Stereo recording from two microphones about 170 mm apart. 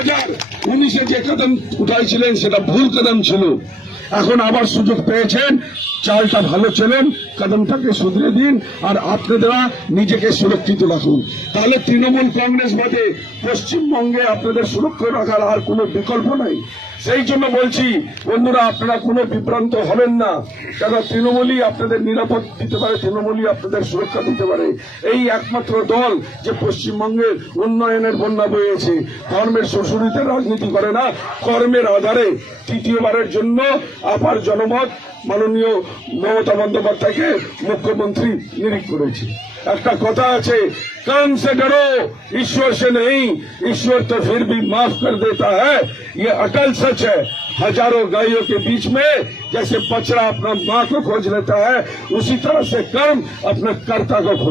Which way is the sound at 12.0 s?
50° left (ahead or behind).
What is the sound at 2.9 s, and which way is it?
A man's voice, 5° left (ahead or behind).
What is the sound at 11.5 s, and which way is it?
Speech, 35° left (ahead or behind).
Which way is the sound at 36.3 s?
Centre (ahead or behind).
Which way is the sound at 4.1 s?
10° right (ahead or behind).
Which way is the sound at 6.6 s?
20° right (ahead or behind).